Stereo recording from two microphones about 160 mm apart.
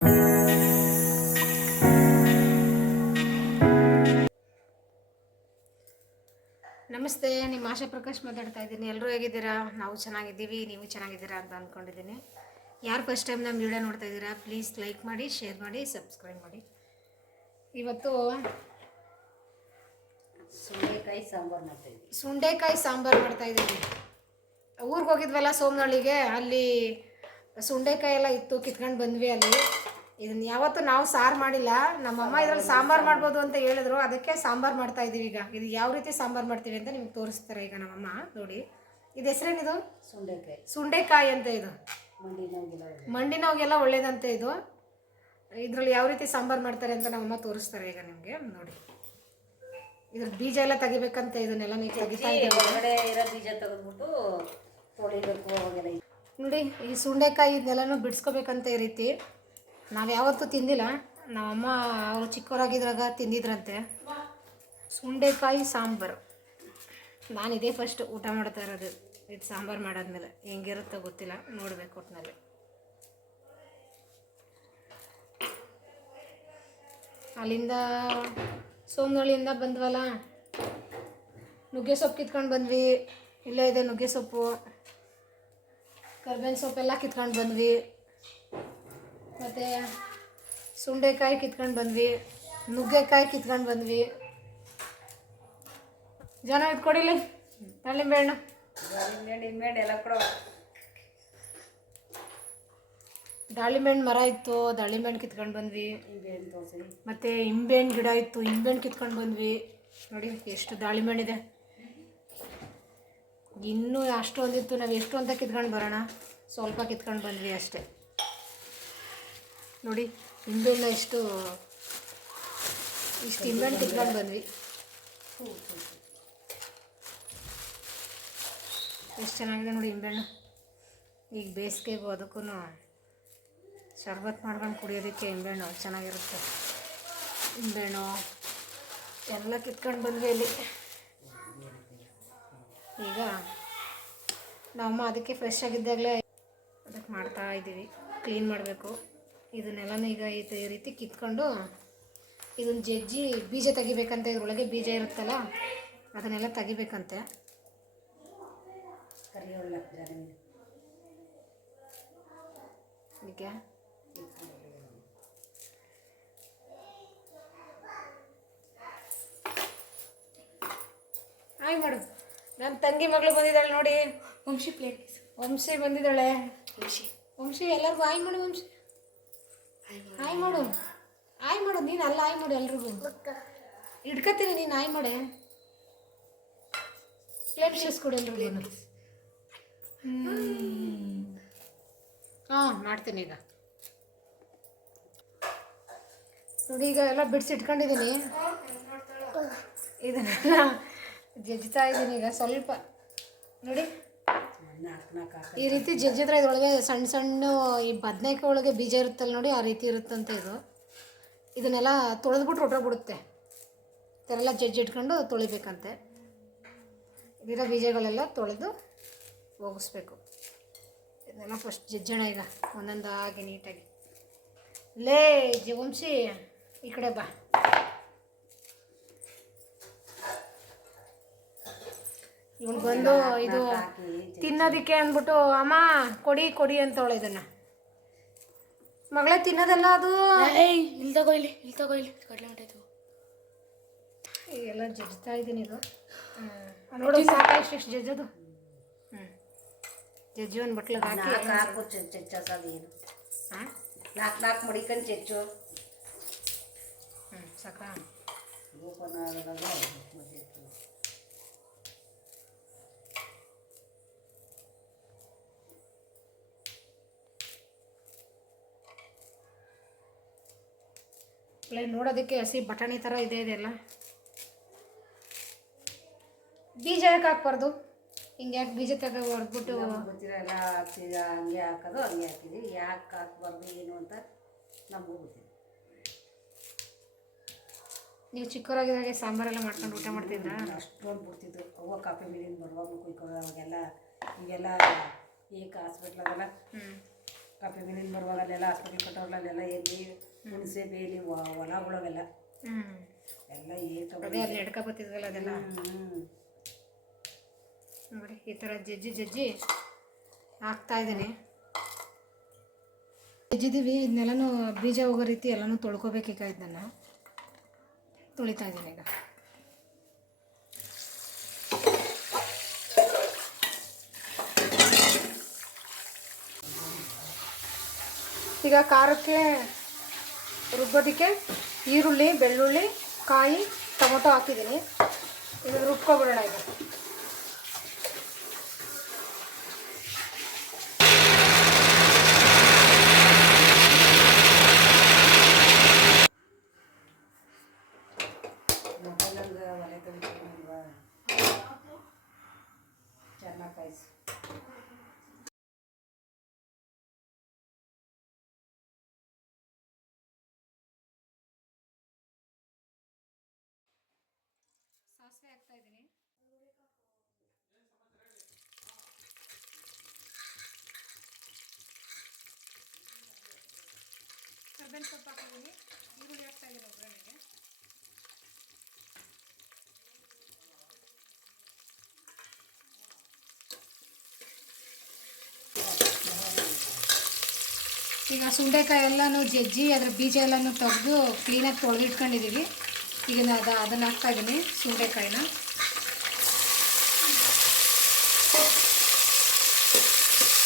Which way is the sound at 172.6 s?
50° left (ahead or behind).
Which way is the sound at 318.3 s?
25° right (ahead or behind).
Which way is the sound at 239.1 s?
20° right (ahead or behind).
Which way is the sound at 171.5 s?
65° left (ahead or behind).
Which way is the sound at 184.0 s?
40° left (ahead or behind).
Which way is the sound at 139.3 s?
20° right (ahead or behind).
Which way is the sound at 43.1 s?
10° left (ahead or behind).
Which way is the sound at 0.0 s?
Centre (ahead or behind).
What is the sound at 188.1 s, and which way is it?
Speech, 55° right (ahead or behind).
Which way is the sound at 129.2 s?
15° right (ahead or behind).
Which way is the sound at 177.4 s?
35° left (ahead or behind).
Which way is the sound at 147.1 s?
15° right (ahead or behind).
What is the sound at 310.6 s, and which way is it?
Speech, 20° right (ahead or behind).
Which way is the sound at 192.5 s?
90° left.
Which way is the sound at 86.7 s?
10° right (ahead or behind).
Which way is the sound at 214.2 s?
25° right (ahead or behind).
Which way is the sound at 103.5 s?
15° right (ahead or behind).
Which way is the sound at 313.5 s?
25° right (ahead or behind).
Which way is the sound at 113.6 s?
10° right (ahead or behind).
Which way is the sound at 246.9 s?
Centre (ahead or behind).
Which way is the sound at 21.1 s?
90° left.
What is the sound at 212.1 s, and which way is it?
Speech, 25° right (ahead or behind).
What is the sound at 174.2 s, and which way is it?
Speech, 25° right (ahead or behind).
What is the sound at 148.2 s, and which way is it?
A woman's voice, 10° right (ahead or behind).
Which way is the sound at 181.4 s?
35° left (ahead or behind).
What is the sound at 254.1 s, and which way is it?
Speech, 90° left.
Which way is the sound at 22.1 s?
Centre (ahead or behind).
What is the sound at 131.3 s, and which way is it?
A woman's voice, 15° right (ahead or behind).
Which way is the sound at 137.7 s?
20° right (ahead or behind).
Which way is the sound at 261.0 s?
15° left (ahead or behind).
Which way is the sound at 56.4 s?
15° right (ahead or behind).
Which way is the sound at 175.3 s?
35° left (ahead or behind).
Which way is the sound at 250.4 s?
10° right (ahead or behind).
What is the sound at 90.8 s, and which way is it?
A woman's voice, 15° right (ahead or behind).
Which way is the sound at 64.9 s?
10° right (ahead or behind).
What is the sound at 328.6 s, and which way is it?
A woman's voice, 25° right (ahead or behind).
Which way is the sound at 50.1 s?
15° left (ahead or behind).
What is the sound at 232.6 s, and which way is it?
A woman's voice, 10° right (ahead or behind).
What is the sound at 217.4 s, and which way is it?
Speech, 20° right (ahead or behind).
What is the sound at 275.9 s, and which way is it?
Music, 15° left (ahead or behind).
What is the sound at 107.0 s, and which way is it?
Speech, 10° right (ahead or behind).